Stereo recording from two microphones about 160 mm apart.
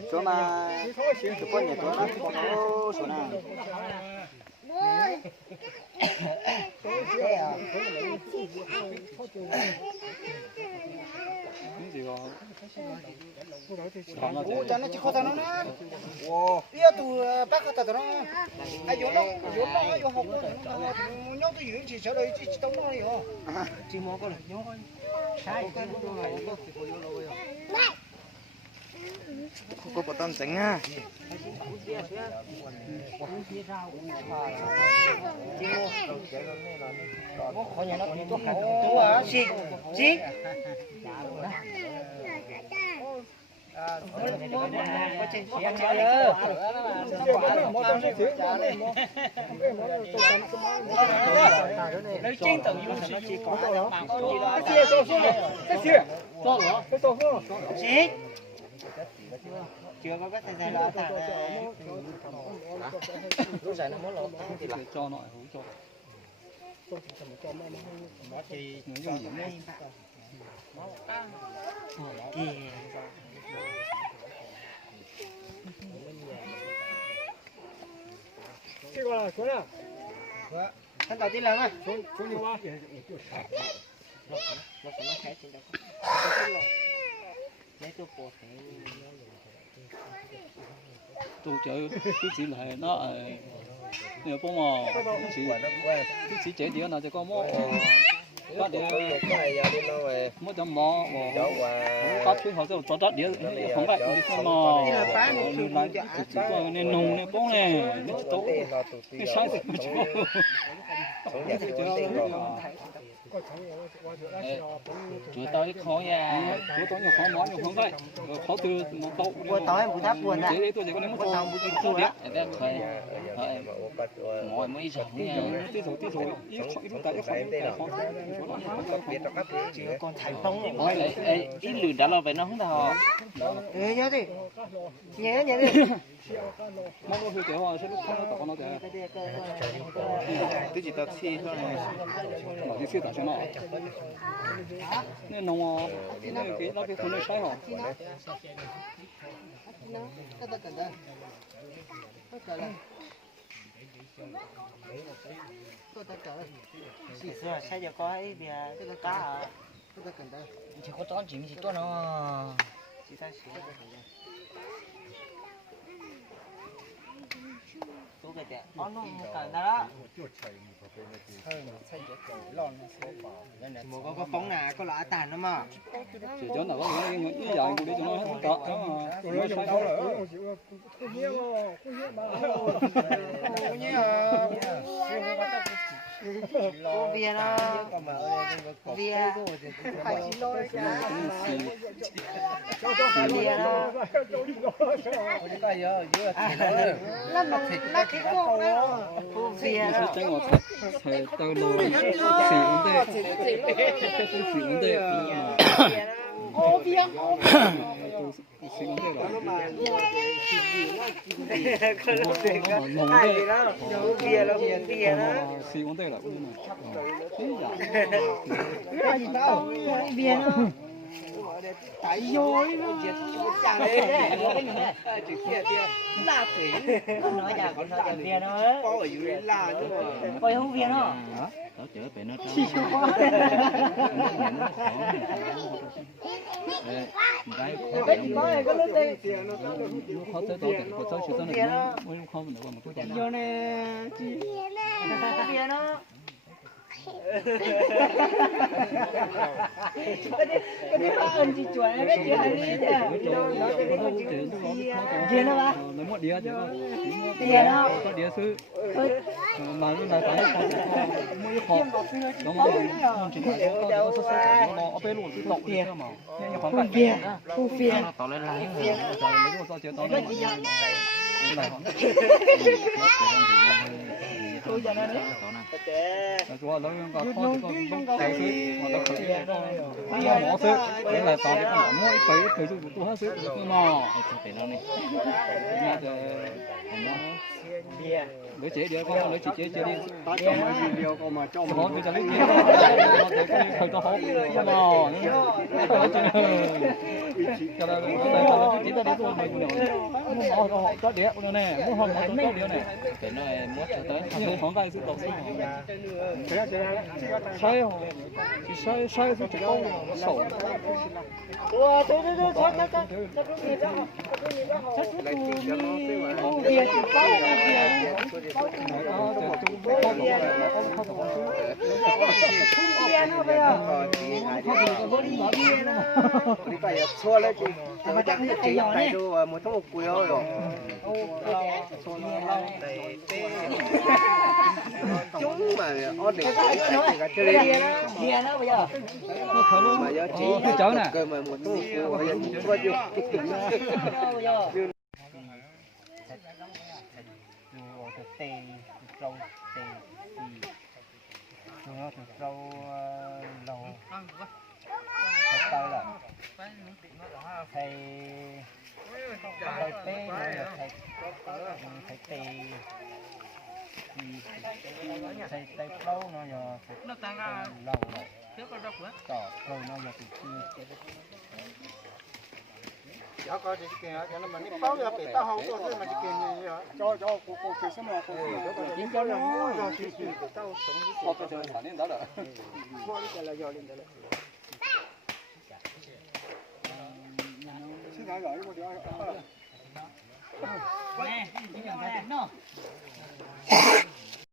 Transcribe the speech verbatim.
số mà tụi con nhà tôi nó có số nào ủa cho nó chỉ khó tao nó nè, bây giờ tụi bác khó tao nó, ai vô nó, vô nó, vô học nó, nhóc tôi dưỡng chỉ sợ đây chỉ tống nó đi hả? Chỉ mua con này, nhóc con, sai cái nó này, nó chỉ có vô rồi. Cô có tâm tránh à? Có nhà nó cũng tốt hẳn tú à? Gì? Gì? Có trên xe chơi ơ. Lấy chính tự dùng nó chỉ có mà có gì đó. Cái xe số số này. Cái xe. Số hả? Cái số số. Gì? Chưa có cái này này là thằng lúc này nó mới lột thì là cho nội không cho nó thì những gì này kìa cái con này xuống nào thân đầu tiên lần á xuống xuống nhiều quá nó nó nó khé trên đây lấy tôi bỏ thế tôi chơi cái gì này nó nhiều phong màu cái gì cái gì chế điện nào thì có mỏ bắt điện mỗi tấm mỏ bắt cái họ sẽ cho đất điện không phải cái phong màu lại chỉ có nên nung nên bông này nó tốt cái sai thì nó chúa tới khó nhà chúa tới nhiều khó món nhiều không vậy khó từ nó tốt buổi tối buổi tháp buồn ạ tôi chỉ có đến một tàu buổi chiều thôi đấy để phải ngồi mấy giờ nha tí rồi tí rồi ít ít chút tại ít khó còn thành phong nói lại ít lười đã lo về nó không đâu ừ nhớ đi nhớ nhớ đi mong nó hơi kiểu sẽ lúc khác nó tao nó thế tí chỉ tao xí thôi mà đi xí tao cho nó nên nó cái nó cái con này sai hả chỉ xưa sai giờ có ấy bia cái cá à chỉ có tón chỉ chỉ to nó chỉ ta xí số cái tiền nó nó cần đó một con có phóng nè có lạ tàn nữa mà chỉ cho nó có cái những cái dạng của đi cho nó hết đó nó sai đâu rồi không nhớ không nhớ mà không nhớ bia nó bia phải xin lỗi cha bia nó nó nó cái con đó bia nó phải tao lôi xỉ vấn đề xỉ vấn đề ô bia ô สิ่งที่เราน้ำมันกินดีนะกินดีก็เราเด็กก็ให้แล้วเบียร์แล้วเบียร์เบียร์นะสิ่งที่เราเบียร์เบียร์เนาะตายโย่เลยเจ็ดจังเลยจุดเทียเทียลาสีน้อยจากคนน้อยจากเบียร์เนาะป้ออยู่ในลาใช่ไหมป้ออยู่เบียร์เนาะเขาเจอเป็นนักชี้ชัวร์เป็นน้อยก็เลยเตะเขาเตะตัวแต่เขาเจ้าชื่อตั้งแต่ไม่รู้เขาเหมือนว่ามันพูดอย่างนั้นโยนจีเบียร์เนาะcái đi cái đi ba ơn chị chuột em biết chị hay đi thế nó cái đi con chữ gì nữa ba nó một đĩa chứ gì đó có đĩa sư mà nó là cái mũi hộp nó mà không chỉ là nó có sơ nó nó bên luôn cái tọt kia mà nhưng khoảng cách kia khu phiền tọt lên lại rồi mấy cái sao chơi tọt lên lại tôi giờ này đấy, chúa nó có con con con cái thứ mà nó khởi lên, nó mỏ sức, đấy là tao cái mỏ mỗi cái cái thứ của tôi sức nó mỏ, để nó này, nghe từ nó lấy chế đi, con lấy chế chế chế đi, tao cho mấy video con mà cho mỏ bây giờ lấy tiền, nó để cái khởi tao hốt, mỏ, cho nên nó đây tao chỉ tao đi thôi mà mua mỏ cho họ chót đĩa, con này mua hồng họ chót đĩa này, để nó mua cho tới. Không phải sự tộc sinh sai không chỉ sai sai thì chỉ có sầu ủa thế thế thế chắc chắc chắc có gì đó chắc có gì đó việc chỉ có việc có có việc không không không việc nó bây giờ không có đi việc nó đi phải xua lên chị mà chắc là chị phải đồ một thùng cùi thôi rồi xua lên đây chúng mà on để cái cái chơi kia nó bây giờ nó khởi luôn mà giờ chỉ cái chỗ nè cười mà một tô bây giờ có gì bây giờ tê trâu tê gì nó trâu lầu tao là thầy thầy tê thầy thầy tê thầy tay lâu nó giờ nó tăng ra lâu rồi trước có độc quá tỏ rồi nó giờ thì chi cháu coi thì cái cái nó mà nó bao giờ bị tao không có mà cái này cho cho cô cô cái什么cô cái cho nó mua rồi thì thì tao sống có cái chuyện phản ứng đó rồi mua cái là do lên đó xin lỗi rồi cô cho nè, nó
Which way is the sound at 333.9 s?
35° left (ahead or behind).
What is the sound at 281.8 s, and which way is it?
Speech, 45° left (ahead or behind).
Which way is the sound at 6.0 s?
40° left (ahead or behind).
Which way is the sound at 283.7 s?
45° left (ahead or behind).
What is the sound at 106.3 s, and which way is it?
Speech, 55° left (ahead or behind).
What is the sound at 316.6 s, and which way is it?
A child's voice, 40° left (ahead or behind).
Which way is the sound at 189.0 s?
30° left (ahead or behind).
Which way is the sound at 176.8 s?
25° left (ahead or behind).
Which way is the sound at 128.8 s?
60° left (ahead or behind).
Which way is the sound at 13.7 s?
55° left (ahead or behind).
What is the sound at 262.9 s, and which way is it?
Speech, 30° left (ahead or behind).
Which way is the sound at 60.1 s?
45° left (ahead or behind).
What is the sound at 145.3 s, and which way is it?
Speech, 60° left (ahead or behind).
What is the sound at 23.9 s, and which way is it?
Speech, 25° left (ahead or behind).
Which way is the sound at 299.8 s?
45° left (ahead or behind).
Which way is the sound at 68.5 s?
50° left (ahead or behind).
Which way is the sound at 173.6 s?
50° left (ahead or behind).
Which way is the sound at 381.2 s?
20° right (ahead or behind).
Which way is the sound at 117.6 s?
65° left (ahead or behind).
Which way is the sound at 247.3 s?
40° left (ahead or behind).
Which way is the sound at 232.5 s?
30° left (ahead or behind).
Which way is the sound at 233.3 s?
45° left (ahead or behind).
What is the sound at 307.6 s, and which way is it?
A child's voice, 45° left (ahead or behind).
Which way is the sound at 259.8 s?
55° left (ahead or behind).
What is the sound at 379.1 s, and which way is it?
Speech, 35° right (ahead or behind).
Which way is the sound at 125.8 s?
60° left (ahead or behind).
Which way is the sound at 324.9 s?
35° left (ahead or behind).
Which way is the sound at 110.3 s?
30° left (ahead or behind).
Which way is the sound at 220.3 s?
45° left (ahead or behind).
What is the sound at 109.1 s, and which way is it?
Speech, 60° left (ahead or behind).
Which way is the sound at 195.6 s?
65° left (ahead or behind).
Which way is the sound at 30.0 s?
15° left (ahead or behind).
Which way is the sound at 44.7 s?
45° left (ahead or behind).